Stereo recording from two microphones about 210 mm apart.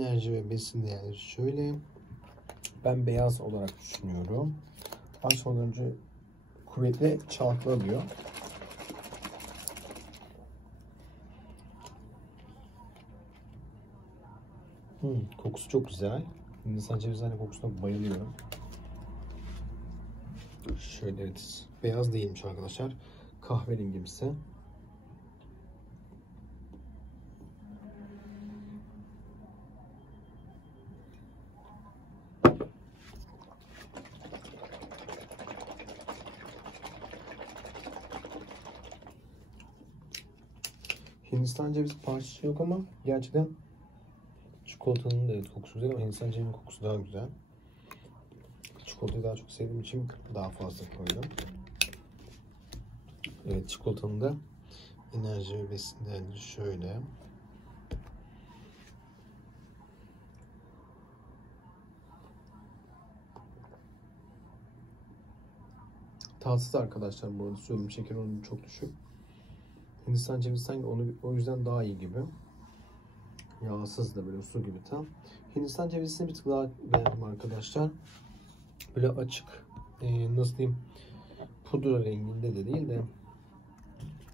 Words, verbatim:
Enerji ve besin değerleri şöyle. Ben beyaz olarak düşünüyorum. Başlamadan önce kuvvetli çalkala diyor. Hmm, kokusu çok güzel. Hindistan cevizlerinin kokusuna bayılıyorum. Şöyle, evet. Beyaz değilmiş arkadaşlar. Kahverengimsi. Hindistan cevizi parçası yok ama gerçekten çikolatanın da evet kokusu güzel ama Hindistan cevizinin kokusu daha güzel. Çikolatayı daha çok sevdiğim için daha fazla koydum. Evet, çikolatanın da enerji ve besin değerleri şöyle. Tatsız arkadaşlar, bu arada söyleyeyim, şeker oranı çok düşük. Hindistan cevizi sanki onu o yüzden daha iyi gibi. Yağsız da böyle su gibi tam. Hindistan cevizini bir tık daha beğendim arkadaşlar. Böyle açık, e, nasıl diyeyim, pudra renginde de değil de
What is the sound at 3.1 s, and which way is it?
Speech, 15° right (ahead or behind).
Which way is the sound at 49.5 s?
35° right (ahead or behind).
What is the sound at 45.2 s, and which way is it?
Speech, 5° right (ahead or behind).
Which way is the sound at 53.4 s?
Centre (ahead or behind).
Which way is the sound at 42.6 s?
15° right (ahead or behind).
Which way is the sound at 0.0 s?
Centre (ahead or behind).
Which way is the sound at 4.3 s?
50° right (ahead or behind).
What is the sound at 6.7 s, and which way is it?
Speech, 15° right (ahead or behind).